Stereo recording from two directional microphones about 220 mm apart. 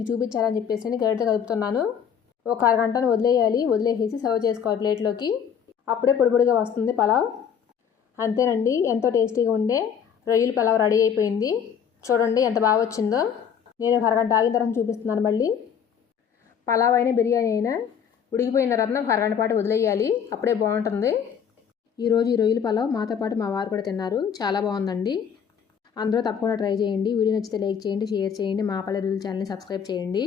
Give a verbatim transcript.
చూపించాలని చెప్పేసి గరిటె కలుపుతున్నాను. ఒక అరగంటను వదిలేయాలి. వదిలేసేసి సర్వ్ చేసుకోవాలి ప్లేట్లోకి. అప్పుడే పొడి పొడిగా వస్తుంది పలావ్. అంతేనండి, ఎంతో టేస్టీగా ఉండే రొయ్యల పలావ్ రెడీ అయిపోయింది. చూడండి ఎంత బాగా వచ్చిందో. నేను ఒక అరగంట ఆగిన తర్వాత చూపిస్తున్నాను. మళ్ళీ పలావ్ అయినా బిర్యానీ అయినా ఉడికిపోయిన తర్వాత ఒక అరగంట పాటు వదిలేయాలి, అప్పుడే బాగుంటుంది. ఈరోజు ఈ రొయ్యల పలావ్ మాతో పాటు మా వారు కూడా తిన్నారు. చాలా బాగుందండి. అందరూ తప్పకుండా ట్రై చేయండి. వీడియో నచ్చితే లైక్ చేయండి, షేర్ చేయండి. మా పల్లె రుచుల ఛానల్ని సబ్స్క్రైబ్ చేయండి.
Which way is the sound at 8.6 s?
15° left (ahead or behind).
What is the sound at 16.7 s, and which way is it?
A woman's voice, 10° left (ahead or behind).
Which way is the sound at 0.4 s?
15° left (ahead or behind).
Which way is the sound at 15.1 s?
15° left (ahead or behind).